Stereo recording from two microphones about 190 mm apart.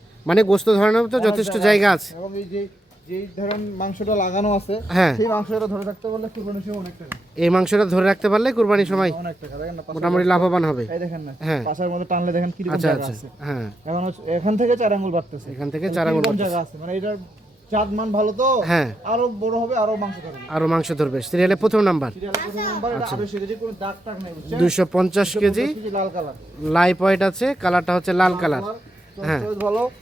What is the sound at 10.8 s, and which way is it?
Speech, 50° right (ahead or behind).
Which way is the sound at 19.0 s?
40° right (ahead or behind).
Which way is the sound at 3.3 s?
40° left (ahead or behind).